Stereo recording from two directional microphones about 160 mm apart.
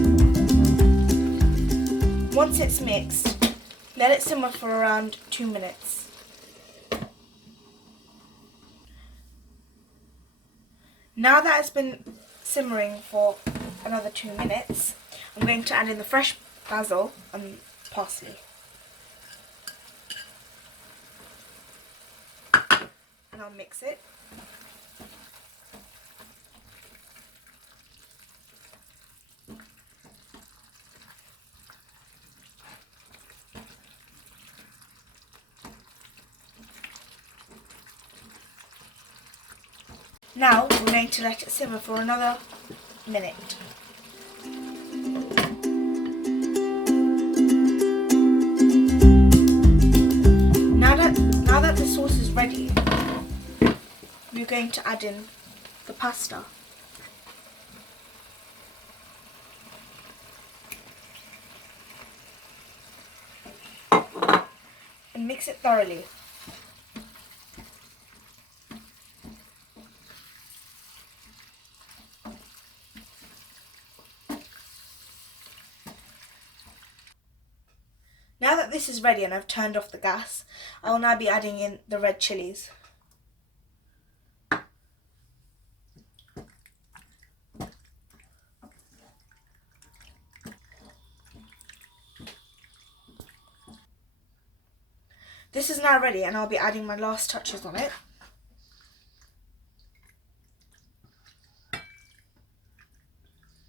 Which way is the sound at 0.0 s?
Centre (ahead or behind).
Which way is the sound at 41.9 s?
20° left (ahead or behind).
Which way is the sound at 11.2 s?
35° right (ahead or behind).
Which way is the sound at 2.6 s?
35° right (ahead or behind).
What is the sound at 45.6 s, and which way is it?
Music, centre (ahead or behind).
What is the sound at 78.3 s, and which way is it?
A woman's voice, 40° left (ahead or behind).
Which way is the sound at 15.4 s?
30° right (ahead or behind).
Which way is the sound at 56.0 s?
10° left (ahead or behind).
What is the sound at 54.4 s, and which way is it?
Speech, 30° left (ahead or behind).